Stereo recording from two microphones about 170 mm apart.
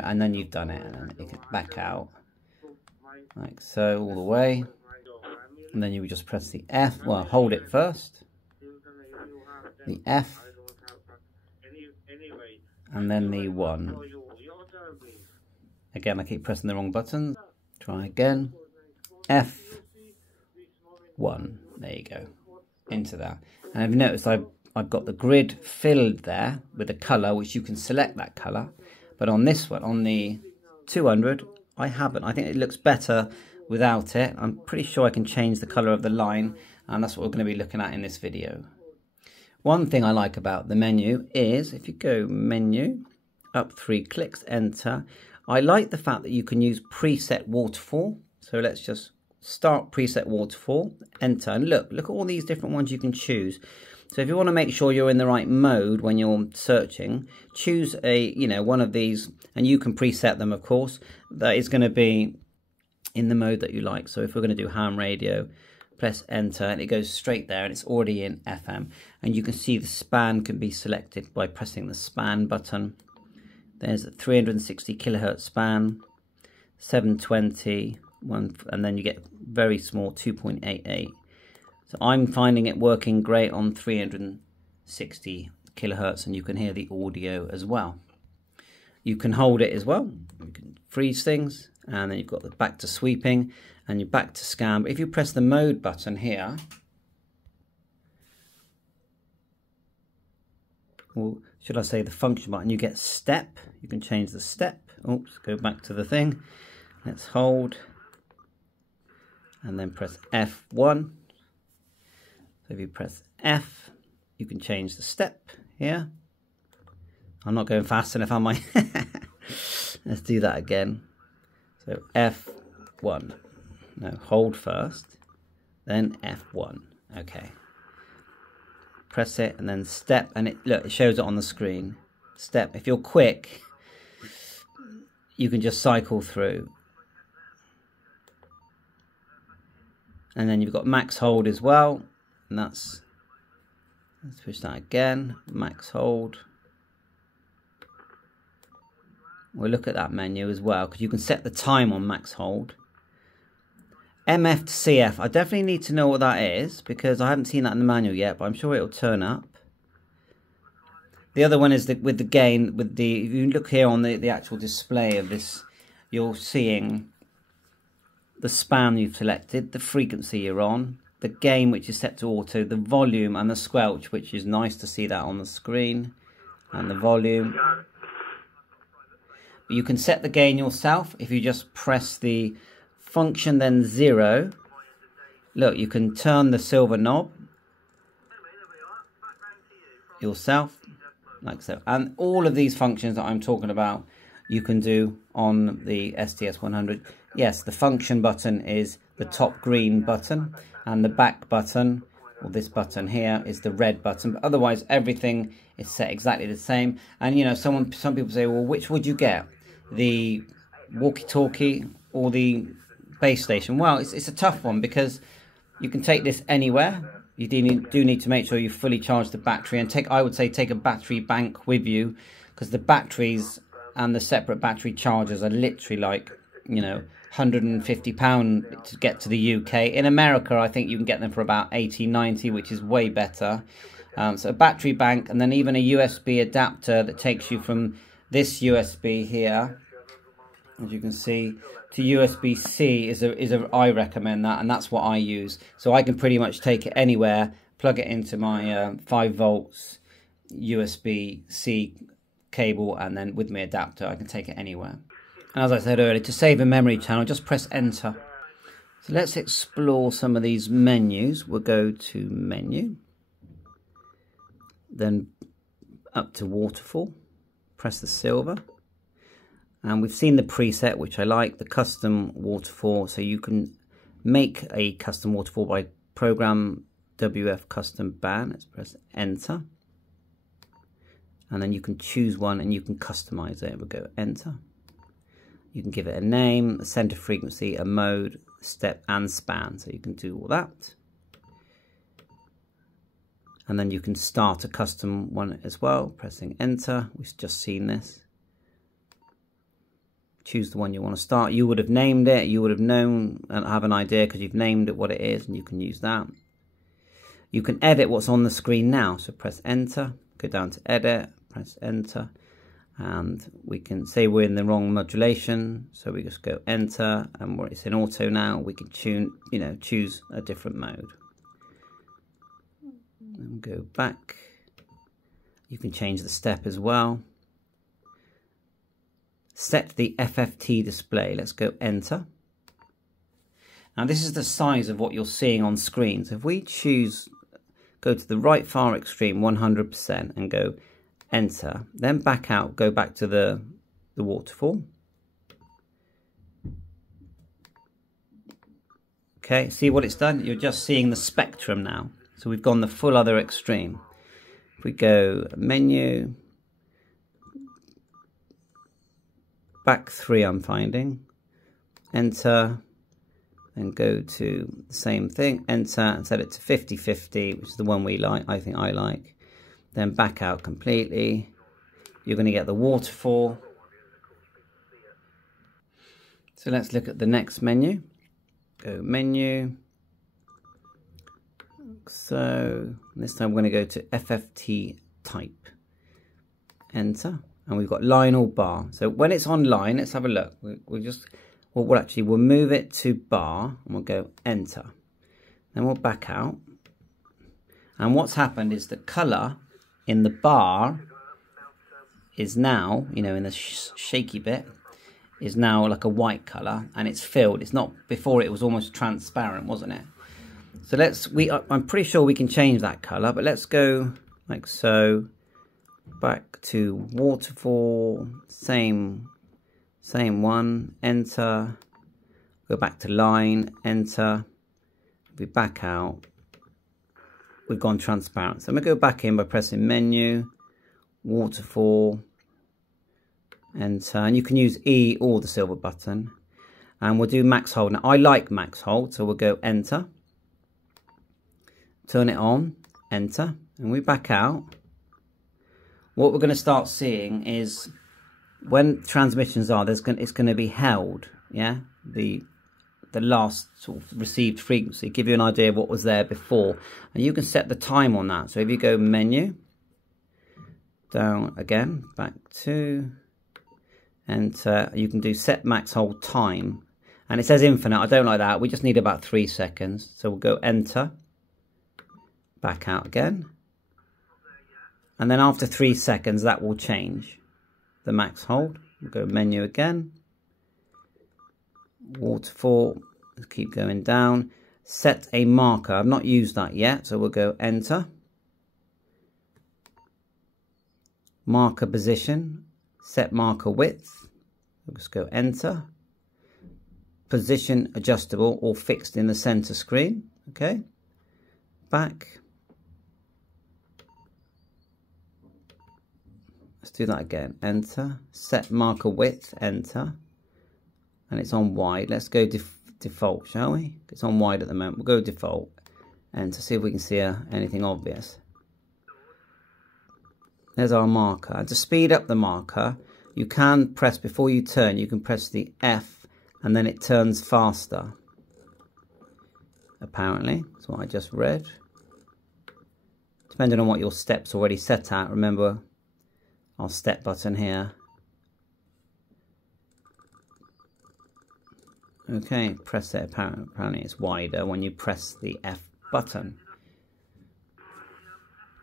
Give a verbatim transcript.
and then you've done it, and then it can back out like so all the way, and then you would just press the F, well hold it first, the F, and then the one. Again, I keep pressing the wrong button. Try again, F, one, there you go, into that. And I've noticed I've, I've got the grid filled there with a colour, which you can select that colour, but on this one, on the two hundred, I haven't. I think it looks better without it. I'm pretty sure I can change the colour of the line, and that's what we're going to be looking at in this video. One thing I like about the menu is, if you go menu, up three clicks, enter, I like the fact that you can use preset waterfall. So let's just start preset waterfall, enter, and look, look at all these different ones you can choose. So if you want to make sure you're in the right mode when you're searching, choose a, you know, one of these, and you can preset them, of course, that is going to be in the mode that you like. So if we're going to do ham radio, press enter, and it goes straight there, and it's already in F M. And you can see the span can be selected by pressing the span button. There's a three hundred sixty kilohertz span, seven twenty, one, and then you get very small two point eight eight. So I'm finding it working great on three hundred sixty kilohertz, and you can hear the audio as well. You can hold it as well. You can freeze things, and then you've got the back to sweeping, and you're back to scan. But if you press the mode button here, or should I say the function button, you get step. You can change the step. Oops, go back to the thing. Let's hold, and then press F one. So if you press F, you can change the step here. I'm not going fast enough, am I? Let's do that again. So F one. No, hold first, then F one. Okay. Press it and then step, and it look, it shows it on the screen. Step. If you're quick, you can just cycle through. And then you've got max hold as well. And that's, let's push that again, max hold. We'll look at that menu as well, because you can set the time on max hold. M F to C F, I definitely need to know what that is, because I haven't seen that in the manual yet, but I'm sure it'll turn up. The other one is the, with the gain, with the, if you look here on the, the actual display of this, you're seeing the span you've selected, the frequency you're on, the gain which is set to auto, the volume and the squelch, which is nice to see that on the screen, and the volume. But you can set the gain yourself if you just press the function then zero. Look, you can turn the silver knob yourself, like so. And all of these functions that I'm talking about, you can do on the S T S one hundred. Yes, the function button is the top green button, and the back button, or this button here, is the red button. But otherwise, everything is set exactly the same. And you know, someone, some people say, well, which would you get, the walkie-talkie or the base station? Well, it's it's a tough one, because you can take this anywhere. You do need, do need to make sure you fully charge the battery, and take, I would say, take a battery bank with you, because the batteries and the separate battery chargers are literally like, you know, one hundred and fifty pounds to get to the U K. In America, I think you can get them for about eighty, ninety, which is way better. Um, so a battery bank, and then even a U S B adapter that takes you from this U S B here, as you can see, to U S B C is a is a I recommend that, and that's what I use. So I can pretty much take it anywhere, plug it into my uh, five volts U S B C cable, and then with my adapter I can take it anywhere. And as I said earlier, to save a memory channel, just press enter. So let's explore some of these menus. We'll go to menu, then up to waterfall, press the silver. And we've seen the preset, which I like, the custom waterfall. So you can make a custom waterfall by program W F custom ban. Let's press enter. And then you can choose one and you can customize it. We'll go enter. You can give it a name, a center frequency, a mode, step, and span. So you can do all that. And then you can start a custom one as well, pressing enter. We've just seen this. Choose the one you want to start. You would have named it, you would have known and have an idea because you've named it what it is, and you can use that. You can edit what's on the screen now, so press enter, go down to edit, press enter, and we can say we're in the wrong modulation, so we just go enter, and it's in auto now. We can tune, you know, choose a different mode. And go back. You can change the step as well. Set the F F T display. Let's go enter. Now this is the size of what you're seeing on screen. So if we choose, go to the right far extreme, one hundred percent, and go enter, then back out, go back to the, the waterfall. Okay, see what it's done? You're just seeing the spectrum now. So we've gone the full other extreme. If we go menu, back three I'm finding, enter, and go to the same thing, enter, and set it to fifty fifty, which is the one we like, I think I like. Then back out completely. You're going to get the waterfall. So let's look at the next menu. Go menu. So this time we're going to go to F F T type. Enter. And we've got line or bar. So when it's on line, let's have a look. We'll, we'll just, well, we'll actually, we'll move it to bar and we'll go enter. Then we'll back out. And what's happened is the color in the bar is now, you know, in the sh shaky bit, is now like a white color, and it's filled. It's not, before it was almost transparent, wasn't it? So let's, we, I'm pretty sure we can change that color, but let's go like so. Back to waterfall, same, same one, enter, go back to line, enter, we back out, we've gone transparent. So I'm going to go back in by pressing menu, waterfall, enter, and you can use E or the silver button, and we'll do max hold. Now I like max hold, so we'll go enter, turn it on, enter, and we back out. What we're going to start seeing is when transmissions are, there's going, it's going to be held, yeah, the the last sort of received frequency, give you an idea of what was there before, and you can set the time on that. So if you go menu, down again, back to enter, you can do set max hold time, and it says infinite. I don't like that. We just need about three seconds. So we'll go enter, back out again. And then after three seconds, that will change the max hold. We'll go menu again. Waterfall, let's keep going down. Set a marker. I've not used that yet, so we'll go enter. Marker position, set marker width. We'll just go enter. Position adjustable or fixed in the center screen. Okay. Back. Let's do that again. Enter. Set marker width. Enter. And it's on wide. Let's go def default, shall we? It's on wide at the moment. We'll go default. And to see if we can see uh, anything obvious. There's our marker. And to speed up the marker, you can press, before you turn, you can press the F and then it turns faster. Apparently. That's what I just read. Depending on what your step's already set at. Remember our step button here. Okay, press it. Apparently it's wider when you press the F button.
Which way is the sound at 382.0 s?
15° left (ahead or behind).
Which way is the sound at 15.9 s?
10° left (ahead or behind).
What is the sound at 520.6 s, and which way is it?
Speech, 20° left (ahead or behind).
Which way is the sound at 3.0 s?
30° left (ahead or behind).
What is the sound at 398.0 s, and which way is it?
Speech, 10° left (ahead or behind).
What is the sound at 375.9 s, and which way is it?
Speech, centre (ahead or behind).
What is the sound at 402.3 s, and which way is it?
Speech, centre (ahead or behind).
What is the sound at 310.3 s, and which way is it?
Speech, 15° left (ahead or behind).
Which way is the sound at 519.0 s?
25° left (ahead or behind).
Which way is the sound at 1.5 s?
15° left (ahead or behind).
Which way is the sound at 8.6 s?
25° left (ahead or behind).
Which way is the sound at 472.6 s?
15° left (ahead or behind).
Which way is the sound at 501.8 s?
15° left (ahead or behind).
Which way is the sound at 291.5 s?
15° left (ahead or behind).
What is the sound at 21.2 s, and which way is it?
Speech, 10° left (ahead or behind).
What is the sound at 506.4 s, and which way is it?
Speech, 20° left (ahead or behind).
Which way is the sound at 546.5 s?
30° left (ahead or behind).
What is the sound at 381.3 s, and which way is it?
Telephone dialing, 10° left (ahead or behind).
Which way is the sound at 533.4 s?
20° left (ahead or behind).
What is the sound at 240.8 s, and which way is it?
Speech, 15° right (ahead or behind).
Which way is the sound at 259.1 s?
5° left (ahead or behind).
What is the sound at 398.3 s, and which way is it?
Speech, centre (ahead or behind).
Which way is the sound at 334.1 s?
Centre (ahead or behind).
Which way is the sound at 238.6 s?
5° right (ahead or behind).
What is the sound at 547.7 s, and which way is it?
Radio, 30° left (ahead or behind).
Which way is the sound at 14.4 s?
30° left (ahead or behind).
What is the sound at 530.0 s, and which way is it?
Speech, 20° left (ahead or behind).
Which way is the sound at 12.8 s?
10° left (ahead or behind).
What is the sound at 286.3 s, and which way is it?
Speech, 15° left (ahead or behind).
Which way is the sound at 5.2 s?
30° left (ahead or behind).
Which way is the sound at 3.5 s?
15° left (ahead or behind).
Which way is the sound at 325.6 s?
15° left (ahead or behind).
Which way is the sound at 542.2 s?
20° left (ahead or behind).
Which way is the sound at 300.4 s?
15° left (ahead or behind).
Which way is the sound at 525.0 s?
20° left (ahead or behind).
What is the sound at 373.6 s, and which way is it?
Radio, 30° left (ahead or behind).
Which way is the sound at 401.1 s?
25° left (ahead or behind).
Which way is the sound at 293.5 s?
15° left (ahead or behind).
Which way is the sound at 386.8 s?
15° left (ahead or behind).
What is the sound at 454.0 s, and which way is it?
Speech, 10° right (ahead or behind).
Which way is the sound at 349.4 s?
10° left (ahead or behind).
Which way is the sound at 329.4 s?
15° left (ahead or behind).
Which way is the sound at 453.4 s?
5° left (ahead or behind).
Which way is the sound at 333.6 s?
5° right (ahead or behind).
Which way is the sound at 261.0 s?
15° left (ahead or behind).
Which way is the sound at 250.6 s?
Centre (ahead or behind).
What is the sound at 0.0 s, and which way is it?
Speech, 15° left (ahead or behind).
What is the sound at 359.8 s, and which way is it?
Speech, 15° left (ahead or behind).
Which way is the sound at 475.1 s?
15° left (ahead or behind).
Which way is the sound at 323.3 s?
15° left (ahead or behind).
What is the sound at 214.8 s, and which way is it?
Speech, centre (ahead or behind).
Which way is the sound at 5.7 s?
10° left (ahead or behind).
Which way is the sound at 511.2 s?
20° left (ahead or behind).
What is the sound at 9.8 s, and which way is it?
Speech, 20° left (ahead or behind).